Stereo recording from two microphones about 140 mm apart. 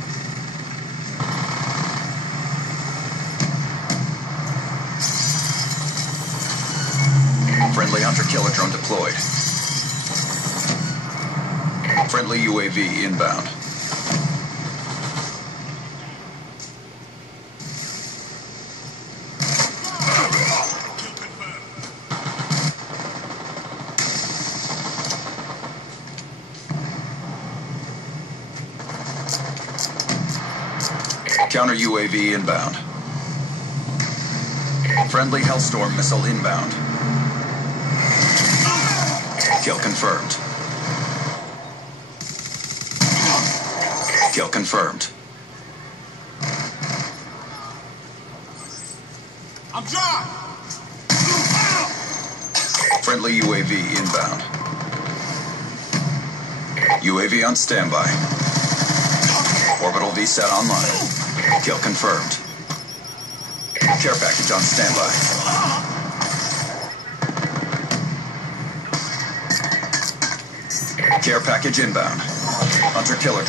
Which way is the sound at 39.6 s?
Centre (ahead or behind).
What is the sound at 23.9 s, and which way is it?
Vehicle, 30° left (ahead or behind).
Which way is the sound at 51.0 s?
25° left (ahead or behind).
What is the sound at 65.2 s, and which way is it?
Music, 25° left (ahead or behind).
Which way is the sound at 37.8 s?
30° left (ahead or behind).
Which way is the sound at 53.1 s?
65° right (ahead or behind).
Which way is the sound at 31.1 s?
5° left (ahead or behind).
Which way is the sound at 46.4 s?
30° left (ahead or behind).